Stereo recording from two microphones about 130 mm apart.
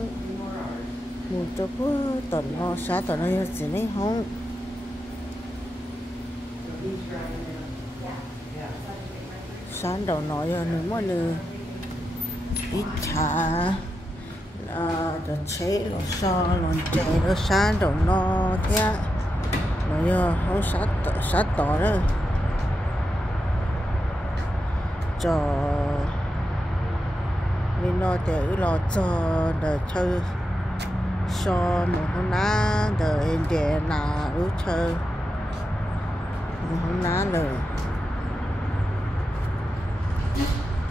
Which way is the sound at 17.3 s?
Centre (ahead or behind).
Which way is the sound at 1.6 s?
20° left (ahead or behind).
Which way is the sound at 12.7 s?
20° left (ahead or behind).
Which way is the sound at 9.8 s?
25° left (ahead or behind).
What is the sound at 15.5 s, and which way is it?
Speech, 25° left (ahead or behind).